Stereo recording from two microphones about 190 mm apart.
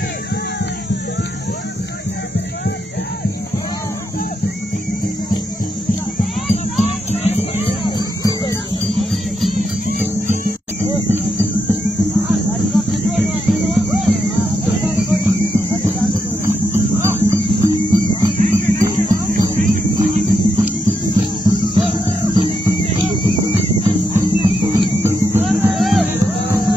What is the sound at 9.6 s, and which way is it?
Music, 45° right (ahead or behind).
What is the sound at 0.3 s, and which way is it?
Music, 65° left (ahead or behind).